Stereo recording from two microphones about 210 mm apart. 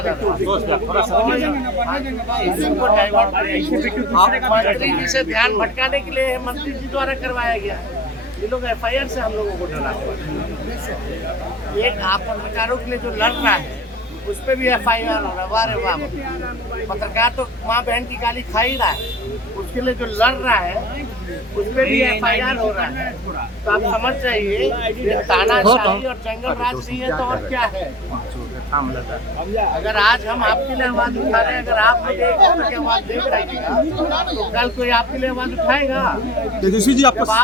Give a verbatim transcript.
मंत्री से ध्यान भटकाने के लिए मंत्री जी द्वारा करवाया गया। ये लोग एफ आई आर से हम लोगों को डरा। एक आप पत्रकारों के लिए जो लड़ रहा है उस पर भी एफ आई आर हो रहा है। वाह रे वाह, पत्रकार तो माँ बहन की गाली खा ही रहा है, उसके लिए जो लड़ रहा है उस पर भी एफ आई आर हो रहा है। तो आप समझ जाइए तानाशाही और जंगल राज नहीं है तो और क्या है। अगर आज हम आपके लिए आवाज उठा रहे हैं, अगर आप मुझे एक आवाज दे रहे हैं तो कल कोई आपके लिए आवाज उठाएगा। तेजस्वी जी आपको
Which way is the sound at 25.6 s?
25° right (ahead or behind).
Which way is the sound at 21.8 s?
50° right (ahead or behind).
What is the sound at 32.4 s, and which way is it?
Speech, 45° right (ahead or behind).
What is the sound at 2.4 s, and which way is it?
A man's voice, 40° right (ahead or behind).